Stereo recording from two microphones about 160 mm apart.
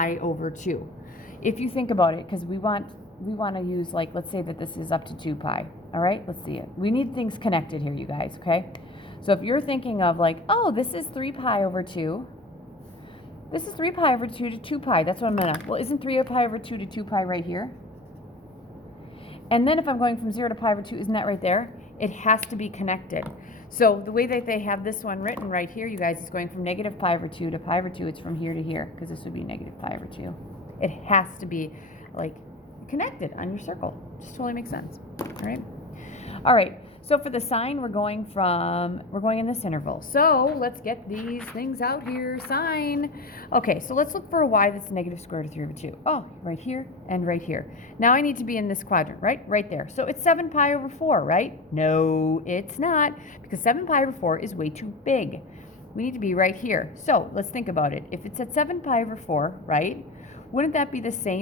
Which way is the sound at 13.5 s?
30° left (ahead or behind).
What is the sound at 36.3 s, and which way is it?
A woman's voice, 35° left (ahead or behind).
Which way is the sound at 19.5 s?
35° left (ahead or behind).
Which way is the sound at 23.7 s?
65° left (ahead or behind).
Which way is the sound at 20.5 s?
30° left (ahead or behind).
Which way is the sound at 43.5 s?
60° left (ahead or behind).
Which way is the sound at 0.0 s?
55° left (ahead or behind).